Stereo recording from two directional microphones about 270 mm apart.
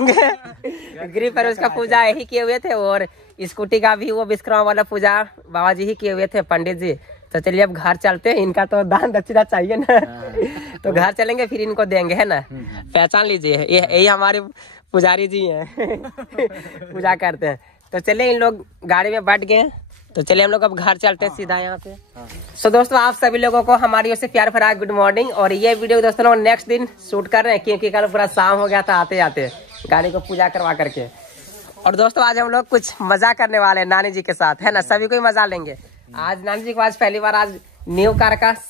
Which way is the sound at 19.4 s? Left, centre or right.
Left.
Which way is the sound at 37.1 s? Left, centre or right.
Centre.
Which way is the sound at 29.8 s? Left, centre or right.
Left.